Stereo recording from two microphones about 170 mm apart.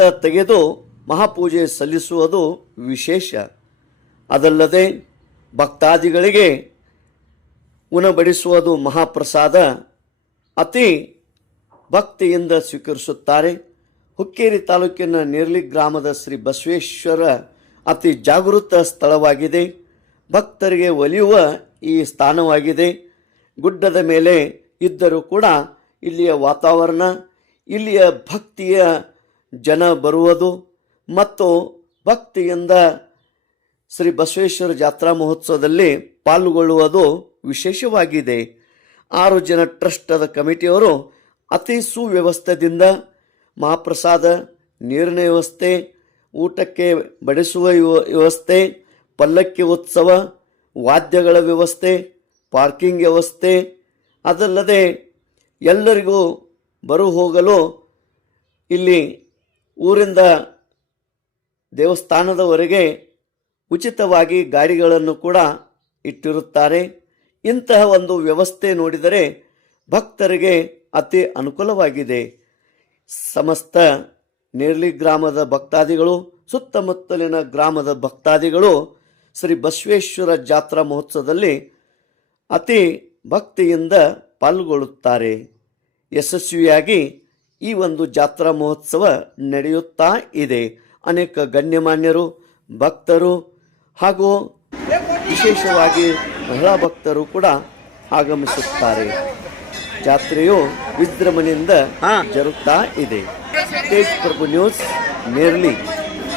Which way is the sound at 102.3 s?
45° left (ahead or behind).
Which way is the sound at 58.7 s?
45° left (ahead or behind).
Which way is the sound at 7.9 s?
50° left (ahead or behind).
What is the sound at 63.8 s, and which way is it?
A man's voice, 45° left (ahead or behind).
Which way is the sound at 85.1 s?
45° left (ahead or behind).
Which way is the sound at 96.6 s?
45° left (ahead or behind).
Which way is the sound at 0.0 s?
45° left (ahead or behind).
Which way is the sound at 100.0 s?
45° left (ahead or behind).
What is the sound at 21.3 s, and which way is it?
A man's voice, 40° left (ahead or behind).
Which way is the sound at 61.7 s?
45° left (ahead or behind).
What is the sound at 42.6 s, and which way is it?
A man's voice, 40° left (ahead or behind).